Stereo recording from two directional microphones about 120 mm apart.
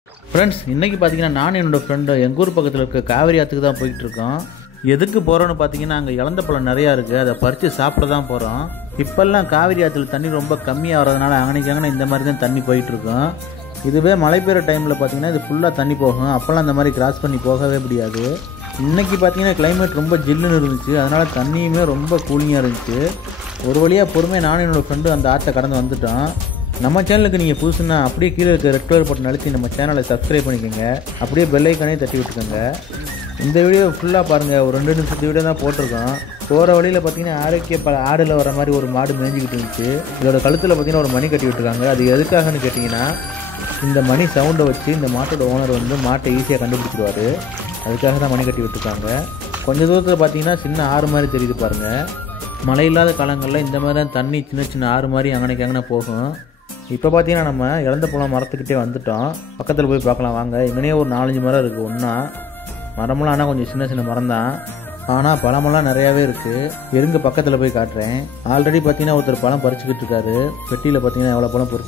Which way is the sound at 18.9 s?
45° left (ahead or behind).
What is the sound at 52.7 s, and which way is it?
A man's voice, 60° left (ahead or behind).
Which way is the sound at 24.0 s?
45° left (ahead or behind).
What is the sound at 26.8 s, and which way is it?
Speech, 50° left (ahead or behind).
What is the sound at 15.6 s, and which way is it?
Speech, 40° left (ahead or behind).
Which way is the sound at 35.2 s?
25° left (ahead or behind).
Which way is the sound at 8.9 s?
90° left.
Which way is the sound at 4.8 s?
90° left.